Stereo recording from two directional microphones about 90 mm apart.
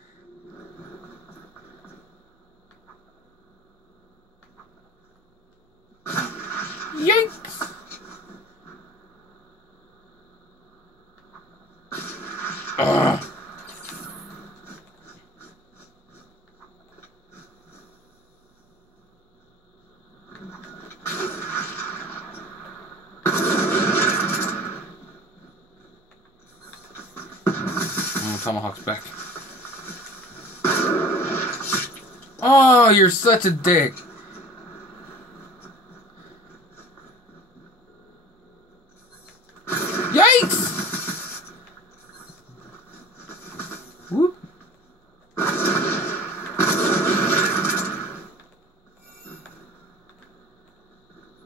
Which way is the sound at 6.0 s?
25° left (ahead or behind).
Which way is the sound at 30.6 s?
25° left (ahead or behind).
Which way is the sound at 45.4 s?
25° left (ahead or behind).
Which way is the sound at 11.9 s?
20° left (ahead or behind).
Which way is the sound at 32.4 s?
35° left (ahead or behind).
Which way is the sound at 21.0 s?
25° left (ahead or behind).